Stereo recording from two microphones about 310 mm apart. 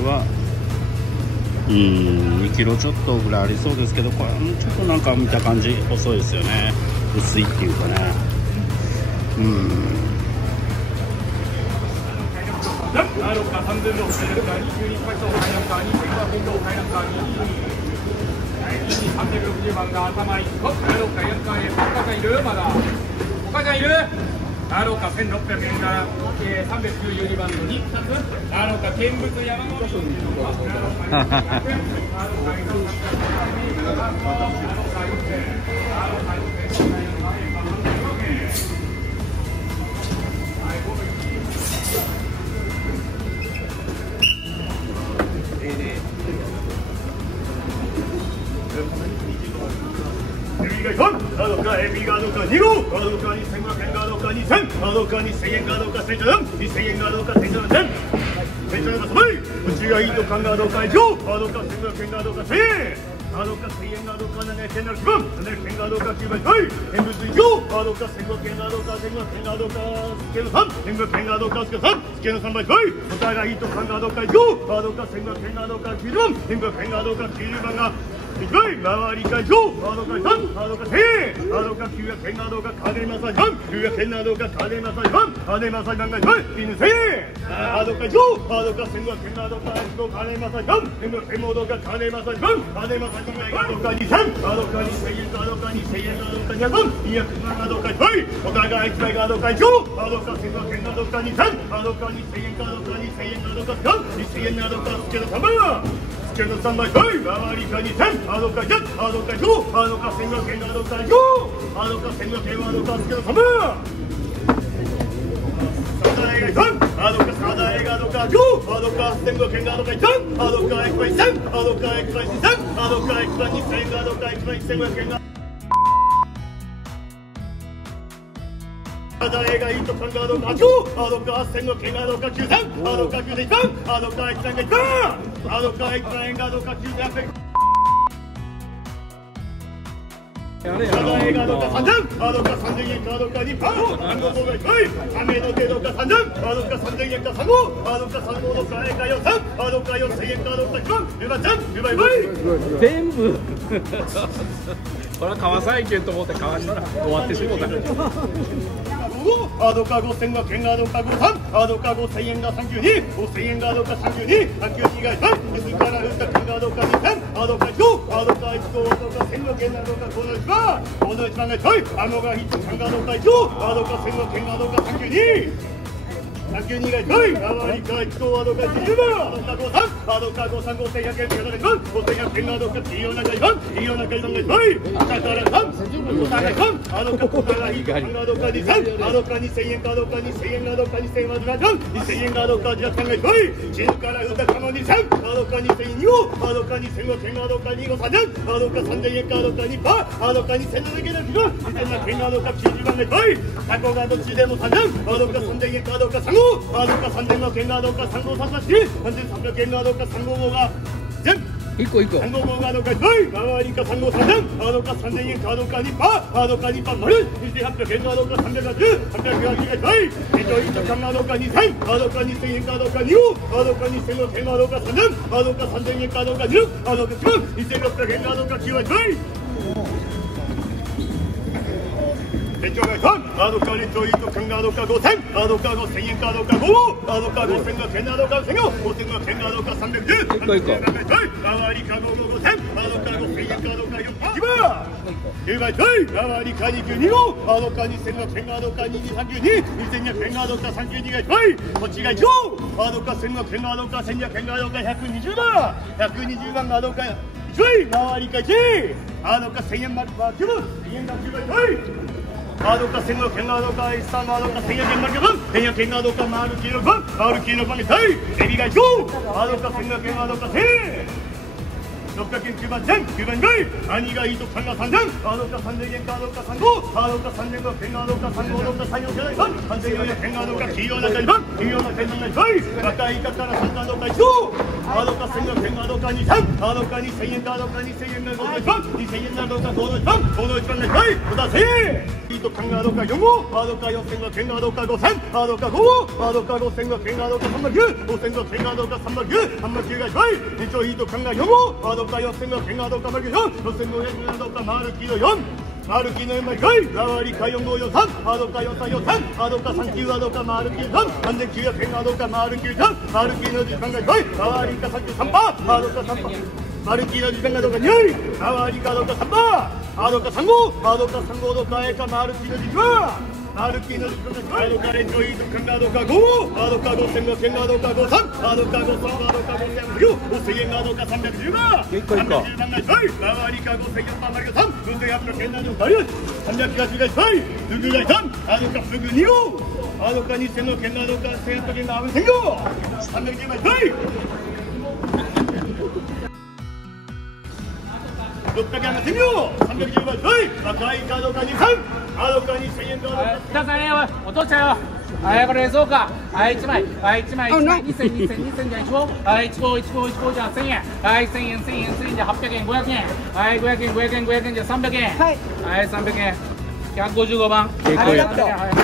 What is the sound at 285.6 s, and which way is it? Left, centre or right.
A man's voice, centre.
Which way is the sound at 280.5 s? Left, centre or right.
Centre.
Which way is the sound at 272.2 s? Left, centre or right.
Centre.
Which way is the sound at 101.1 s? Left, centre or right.
Centre.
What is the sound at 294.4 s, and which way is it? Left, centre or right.
A man's voice, centre.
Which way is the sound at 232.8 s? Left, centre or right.
Centre.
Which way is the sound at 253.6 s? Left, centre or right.
Centre.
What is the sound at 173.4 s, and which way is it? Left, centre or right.
Speech, centre.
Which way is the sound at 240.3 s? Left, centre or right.
Centre.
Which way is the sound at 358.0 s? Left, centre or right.
Centre.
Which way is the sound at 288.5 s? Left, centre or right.
Centre.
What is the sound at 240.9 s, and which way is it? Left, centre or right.
Speech, left.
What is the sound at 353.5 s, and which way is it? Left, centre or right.
Speech, centre.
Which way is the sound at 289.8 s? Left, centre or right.
Centre.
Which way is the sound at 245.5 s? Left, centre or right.
Left.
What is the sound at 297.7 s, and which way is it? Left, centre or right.
A man's voice, centre.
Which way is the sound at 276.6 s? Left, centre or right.
Centre.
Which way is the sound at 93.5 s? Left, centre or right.
Centre.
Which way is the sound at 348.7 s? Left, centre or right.
Centre.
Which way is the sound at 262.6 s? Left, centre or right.
Centre.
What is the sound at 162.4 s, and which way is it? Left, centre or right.
Speech, centre.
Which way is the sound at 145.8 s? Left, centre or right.
Centre.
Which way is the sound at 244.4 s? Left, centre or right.
Centre.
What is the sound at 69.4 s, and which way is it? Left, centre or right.
Speech, centre.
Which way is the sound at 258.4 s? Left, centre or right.
Centre.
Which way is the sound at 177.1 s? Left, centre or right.
Left.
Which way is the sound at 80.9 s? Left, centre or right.
Centre.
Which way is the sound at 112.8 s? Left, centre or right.
Centre.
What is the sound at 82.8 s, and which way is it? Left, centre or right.
Speech, centre.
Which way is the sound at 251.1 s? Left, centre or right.
Centre.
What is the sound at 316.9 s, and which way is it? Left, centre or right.
A man's voice, centre.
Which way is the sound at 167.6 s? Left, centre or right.
Centre.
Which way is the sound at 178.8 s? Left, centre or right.
Centre.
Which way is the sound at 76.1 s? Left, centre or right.
Centre.